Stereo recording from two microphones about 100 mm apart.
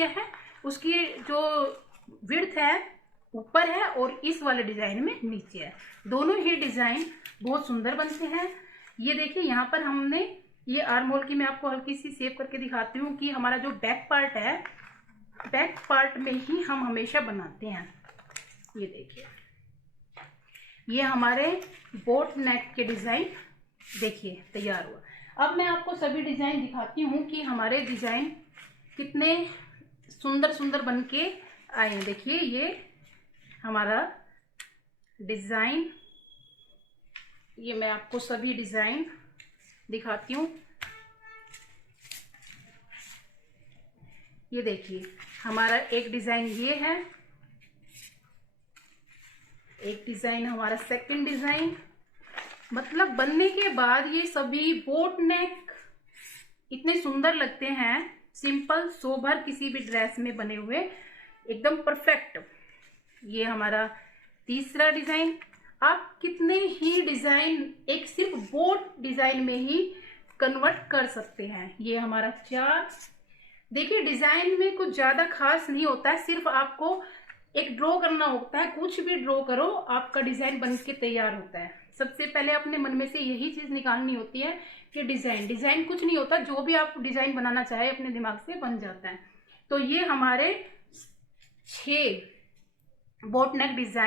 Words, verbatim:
है उसकी जो विड्थ है ऊपर है और इस वाले डिजाइन में नीचे है। दोनों ही डिजाइन बहुत सुंदर बनते हैं। ये देखिए यहाँ पर हमने ये आर्म होल की मैं आपको हल्की सी शेप करके दिखाती हूँ कि हमारा जो बैक पार्ट है बैक पार्ट में ही हम हमेशा बनाते हैं। ये देखिए ये हमारे बोट नेक के डिजाइन देखिए तैयार हुआ। अब मैं आपको सभी डिजाइन दिखाती हूँ कि हमारे डिजाइन कितने सुंदर सुंदर बन के आए हैं। देखिए ये हमारा डिजाइन, ये मैं आपको सभी डिजाइन दिखाती हूँ। ये देखिए हमारा एक डिजाइन ये है, एक डिजाइन हमारा सेकंड डिजाइन, मतलब बनने के बाद ये सभी बोट नेक इतने सुंदर लगते हैं। सिंपल सोबर किसी भी ड्रेस में बने हुए एकदम परफेक्ट। ये हमारा तीसरा डिजाइन। आप कितने ही डिजाइन एक सिर्फ बोट डिजाइन में ही कन्वर्ट कर सकते हैं। ये हमारा चार। देखिए डिजाइन में कुछ ज्यादा खास नहीं होता है, सिर्फ आपको एक ड्रॉ करना होता है। कुछ भी ड्रॉ करो आपका डिजाइन बन के तैयार होता है। सबसे पहले अपने मन में से यही चीज निकालनी होती है कि डिजाइन डिजाइन कुछ नहीं होता, जो भी आप डिजाइन बनाना चाहे अपने दिमाग से बन जाता है। तो ये हमारे छह बोट नेक डिजाइन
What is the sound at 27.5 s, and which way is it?
A woman's voice, 30° left (ahead or behind).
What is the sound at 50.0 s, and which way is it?
Speech, 40° left (ahead or behind).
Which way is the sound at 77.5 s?
50° left (ahead or behind).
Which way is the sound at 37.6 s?
60° left (ahead or behind).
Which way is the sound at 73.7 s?
45° left (ahead or behind).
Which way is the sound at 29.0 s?
35° left (ahead or behind).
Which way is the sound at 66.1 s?
45° left (ahead or behind).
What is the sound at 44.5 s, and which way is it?
A woman's voice, 25° left (ahead or behind).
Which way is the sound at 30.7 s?
30° left (ahead or behind).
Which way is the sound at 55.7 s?
60° left (ahead or behind).